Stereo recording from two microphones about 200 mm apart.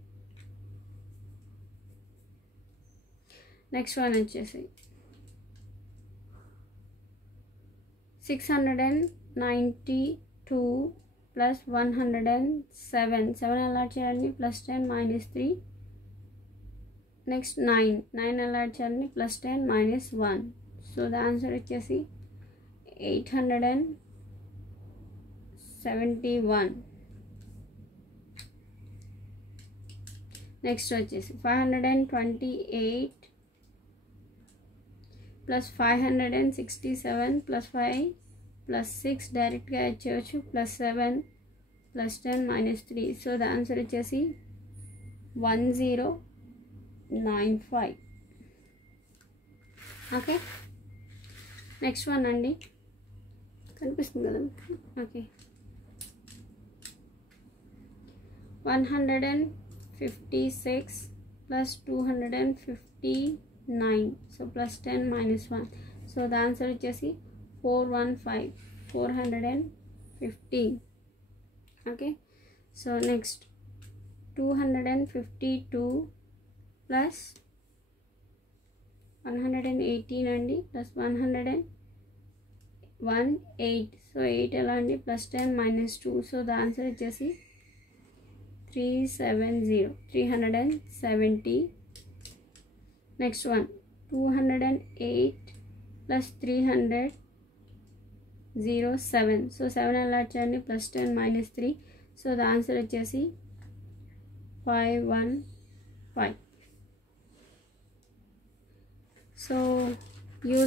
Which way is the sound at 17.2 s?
50° left (ahead or behind).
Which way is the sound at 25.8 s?
50° left (ahead or behind).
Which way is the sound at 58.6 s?
55° left (ahead or behind).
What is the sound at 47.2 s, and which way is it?
A woman's voice, 45° left (ahead or behind).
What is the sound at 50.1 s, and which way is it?
Speech, 55° left (ahead or behind).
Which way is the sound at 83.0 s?
50° left (ahead or behind).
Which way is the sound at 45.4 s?
45° left (ahead or behind).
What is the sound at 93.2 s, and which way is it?
A woman's voice, 50° left (ahead or behind).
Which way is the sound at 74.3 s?
50° left (ahead or behind).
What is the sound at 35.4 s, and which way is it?
A woman's voice, 50° left (ahead or behind).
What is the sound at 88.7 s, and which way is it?
A woman's voice, 50° left (ahead or behind).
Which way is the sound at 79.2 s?
55° left (ahead or behind).